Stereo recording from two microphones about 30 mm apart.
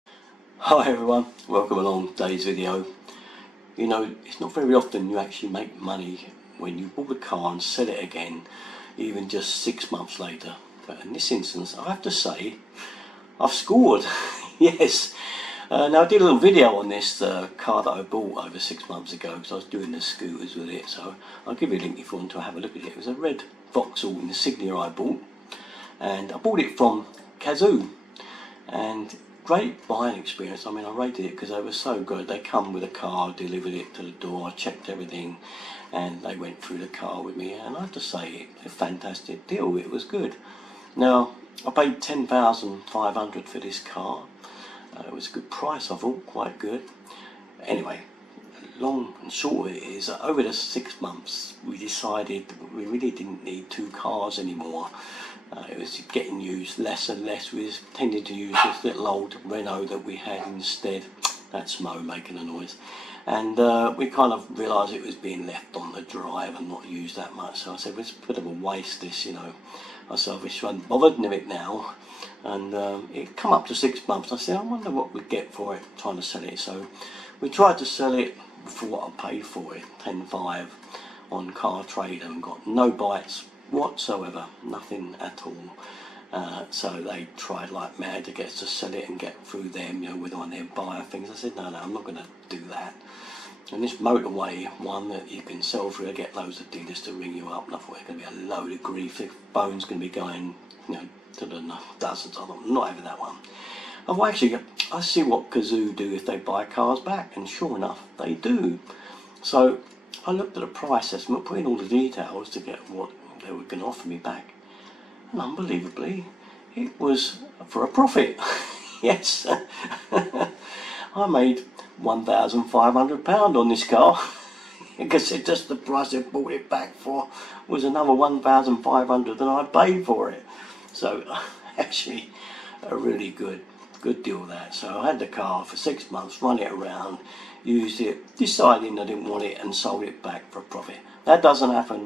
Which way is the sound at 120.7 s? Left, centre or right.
Centre.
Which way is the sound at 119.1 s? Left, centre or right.
Centre.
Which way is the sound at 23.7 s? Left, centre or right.
Centre.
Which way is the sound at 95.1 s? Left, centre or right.
Centre.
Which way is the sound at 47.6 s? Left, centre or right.
Centre.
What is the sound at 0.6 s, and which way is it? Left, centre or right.
Speech, centre.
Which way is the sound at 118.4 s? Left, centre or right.
Centre.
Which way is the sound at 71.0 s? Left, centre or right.
Centre.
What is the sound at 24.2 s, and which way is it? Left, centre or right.
Speech, centre.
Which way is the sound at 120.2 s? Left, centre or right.
Centre.